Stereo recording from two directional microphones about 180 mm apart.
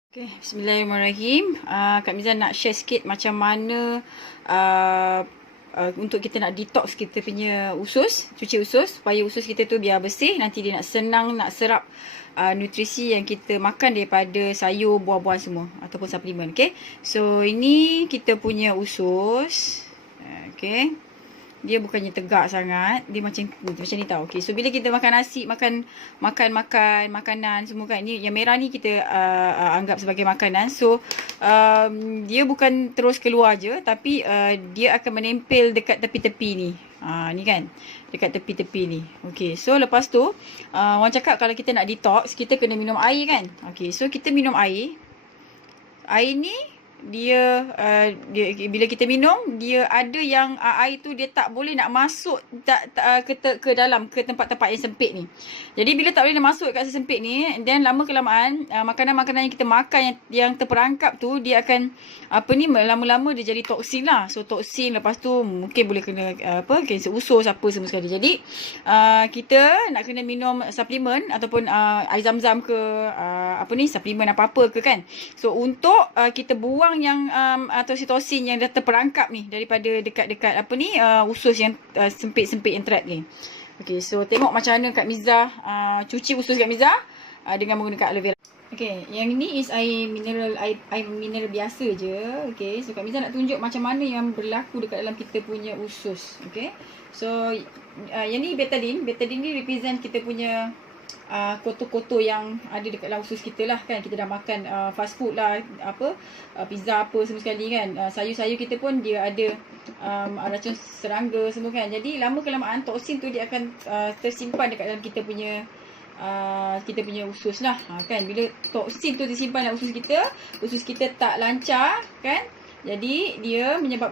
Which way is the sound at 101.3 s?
5° left (ahead or behind).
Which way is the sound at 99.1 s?
5° left (ahead or behind).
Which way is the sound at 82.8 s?
30° left (ahead or behind).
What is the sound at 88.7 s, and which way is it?
A woman's voice, centre (ahead or behind).